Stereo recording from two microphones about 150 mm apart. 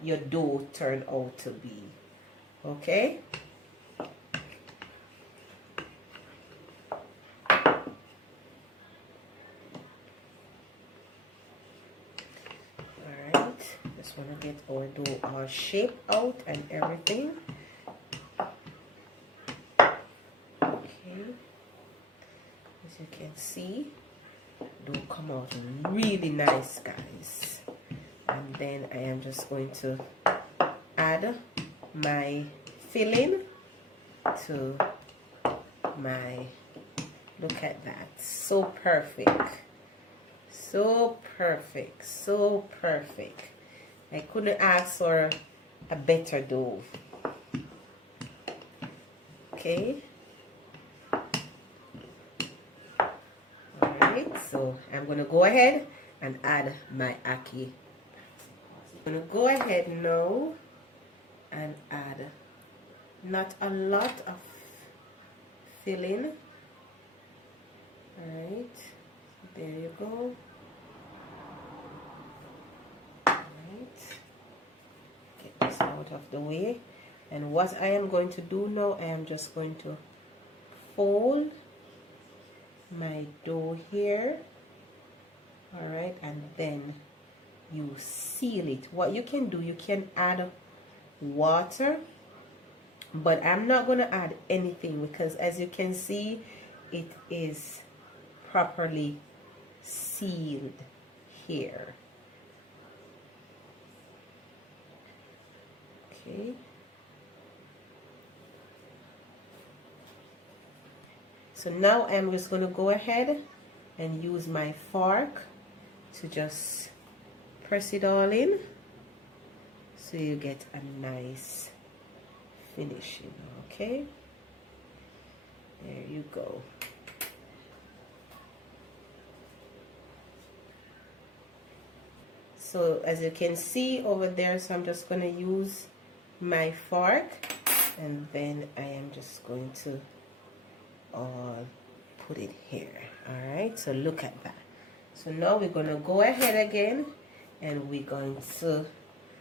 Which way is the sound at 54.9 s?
60° left (ahead or behind).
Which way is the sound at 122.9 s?
50° left (ahead or behind).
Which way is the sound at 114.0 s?
50° left (ahead or behind).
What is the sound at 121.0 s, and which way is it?
Speech, 50° left (ahead or behind).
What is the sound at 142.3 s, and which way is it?
Speech, 60° left (ahead or behind).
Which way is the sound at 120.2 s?
60° left (ahead or behind).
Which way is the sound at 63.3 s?
55° left (ahead or behind).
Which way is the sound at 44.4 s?
60° left (ahead or behind).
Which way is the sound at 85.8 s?
40° left (ahead or behind).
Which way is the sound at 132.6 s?
50° left (ahead or behind).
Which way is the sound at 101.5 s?
50° left (ahead or behind).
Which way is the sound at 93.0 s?
55° left (ahead or behind).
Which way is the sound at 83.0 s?
45° left (ahead or behind).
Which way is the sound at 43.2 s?
60° left (ahead or behind).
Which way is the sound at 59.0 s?
60° left (ahead or behind).